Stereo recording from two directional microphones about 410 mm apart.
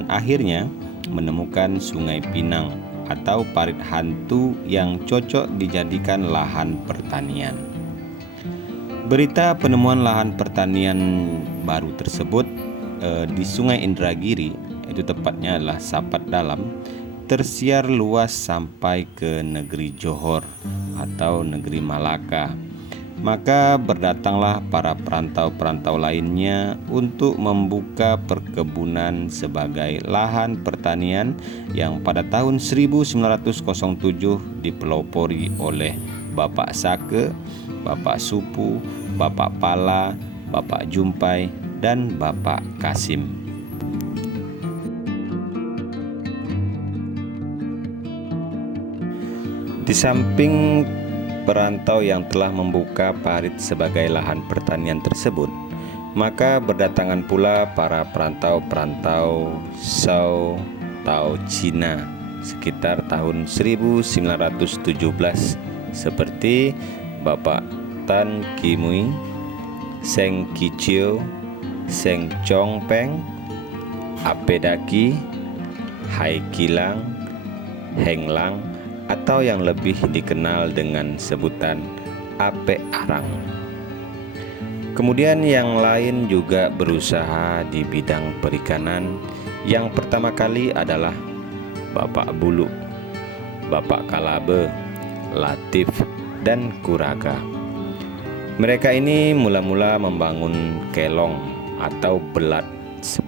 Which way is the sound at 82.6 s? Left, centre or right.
Centre.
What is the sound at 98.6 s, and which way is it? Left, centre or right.
Speech, right.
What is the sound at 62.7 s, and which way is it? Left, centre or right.
Speech, centre.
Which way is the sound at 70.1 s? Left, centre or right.
Centre.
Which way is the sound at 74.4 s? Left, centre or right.
Right.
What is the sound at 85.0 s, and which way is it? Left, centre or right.
Speech, centre.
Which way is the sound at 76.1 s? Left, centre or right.
Centre.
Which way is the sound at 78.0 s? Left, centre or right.
Centre.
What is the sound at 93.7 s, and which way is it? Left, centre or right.
Speech, right.